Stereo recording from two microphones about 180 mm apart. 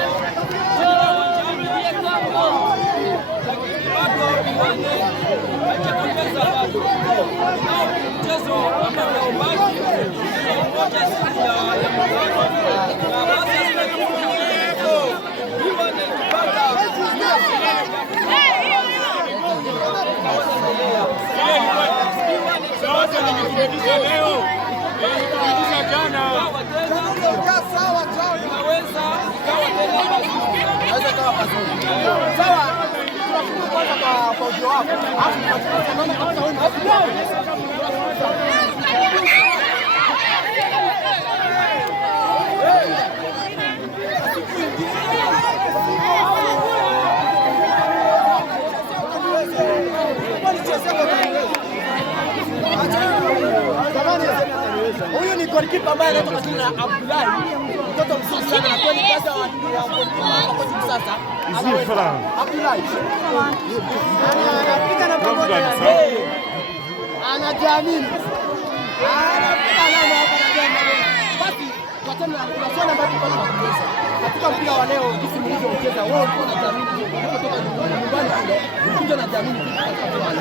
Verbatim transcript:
Huyu ni golikipa ambaye anatoka jina Abdullahi, mtoto mzuri sana na kweli kaza wa kwa sasa. Abdullahi anapiga na pamoja. Anajiamini. Anapiga na hapa na jana. Basi kwa tena tunasema bado kwa kucheza. Katika mpira wa leo jinsi mlivyocheza wao kwa jamii kutoka nyumbani kule. Kuja na jamii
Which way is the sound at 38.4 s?
70° left (ahead or behind).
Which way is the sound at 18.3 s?
45° left (ahead or behind).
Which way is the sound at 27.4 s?
60° left (ahead or behind).